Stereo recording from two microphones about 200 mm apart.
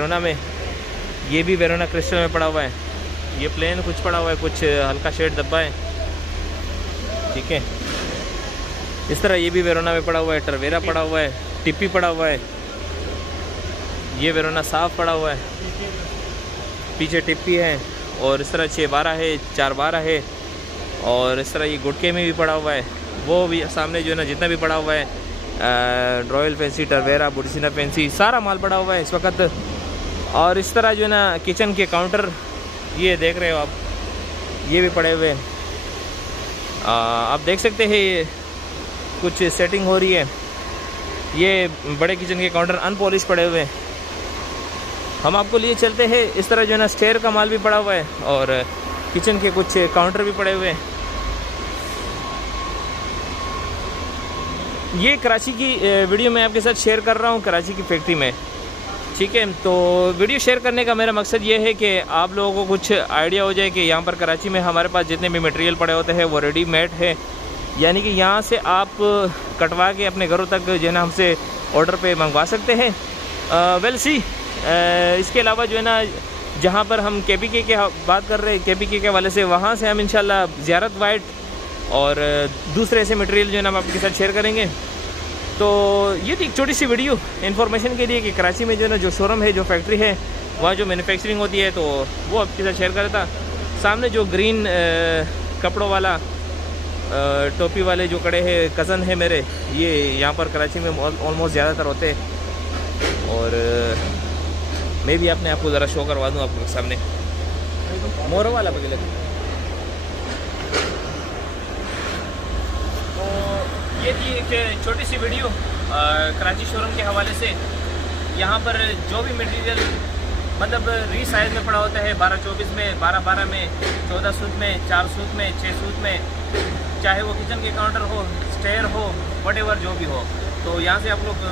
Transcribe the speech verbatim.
Verona में ये भी वेरोना क्रिस्टल में पड़ा हुआ है, ये प्लेन कुछ पड़ा हुआ है, कुछ हल्का शेड डब्बा है, ठीक है। इस तरह ये भी वेरोना में पड़ा हुआ है, टरवेरा पड़ा हुआ है, टिप्पी पड़ा हुआ है, ये वेरोना साफ पड़ा हुआ है, पीछे टिप्पी है, और इस तरह छः बारह है, चार बारह है, और इस तरह ये गुटके में भी पड़ा हुआ है। वो भी सामने जो है ना जितना भी पड़ा हुआ है, रॉयल फैंसी, टरवेरा, बुडसिना फैंसी, सारा माल पड़ा हुआ है इस वक्त। और इस तरह जो है ना किचन के काउंटर ये देख रहे हो आप, ये भी पड़े हुए हैं। आप देख सकते हैं ये कुछ सेटिंग हो रही है। ये बड़े किचन के काउंटर अनपॉलिश पड़े हुए हैं। हम आपको लिए चलते हैं। इस तरह जो है ना स्टेयर का माल भी पड़ा हुआ है, और किचन के कुछ काउंटर भी पड़े हुए हैं। ये कराची की वीडियो मैं आपके साथ शेयर कर रहा हूँ, कराची की फैक्ट्री में, ठीक है। तो वीडियो शेयर करने का मेरा मकसद ये है कि आप लोगों को कुछ आइडिया हो जाए कि यहाँ पर कराची में हमारे पास जितने भी मटेरियल पड़े होते हैं वो रेडीमेड है, यानी कि यहाँ से आप कटवा के अपने घरों तक जो है ना हमसे ऑर्डर पे मंगवा सकते हैं। वेल सी इसके अलावा जो है ना जहाँ पर हम के पी के के बात कर रहे हैं, के पी के के वाले से, वहाँ से हम इंशाल्लाह ज़ियारत वाइट और दूसरे ऐसे मटेरियल जो है ना हम आपके साथ शेयर करेंगे। तो ये थी एक छोटी सी वीडियो इन्फॉर्मेशन के लिए कि कराची में जो है ना जो शोरूम है, जो फैक्ट्री है, वहाँ जो मैन्युफैक्चरिंग होती है, तो वो आपके साथ शेयर कर रहा था। सामने जो ग्रीन कपड़ों वाला टोपी वाले जो कड़े हैं, कज़न है मेरे, ये यहाँ पर कराची में ऑलमोस्ट ज़्यादातर होते हैं। और मैं भी अपने आपको ज़रा शो करवा दूँ आपके सामने। मोरो वाला पकड़ लेते। तो ये थी एक छोटी सी वीडियो कराची शोरूम के हवाले से। यहाँ पर जो भी मटेरियल मतलब री साइज़ में पड़ा होता है, बारह चौबीस में, बारह बारह में, चौदह सूत में, चार सूत में, छः सूत में, चाहे वो किचन के काउंटर हो, स्टेयर हो, वट एवर जो भी हो, तो यहाँ से आप लोग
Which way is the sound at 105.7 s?
5° left (ahead or behind).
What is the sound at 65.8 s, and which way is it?
Speech, 10° left (ahead or behind).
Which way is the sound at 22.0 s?
5° right (ahead or behind).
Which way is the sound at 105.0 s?
15° left (ahead or behind).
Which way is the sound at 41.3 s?
Centre (ahead or behind).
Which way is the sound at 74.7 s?
10° left (ahead or behind).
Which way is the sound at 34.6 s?
15° left (ahead or behind).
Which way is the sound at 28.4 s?
20° left (ahead or behind).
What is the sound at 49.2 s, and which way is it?
Speech, 15° left (ahead or behind).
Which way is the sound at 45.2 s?
20° left (ahead or behind).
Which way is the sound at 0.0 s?
Centre (ahead or behind).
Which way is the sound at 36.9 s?
Centre (ahead or behind).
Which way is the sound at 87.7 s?
10° left (ahead or behind).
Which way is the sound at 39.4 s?
10° left (ahead or behind).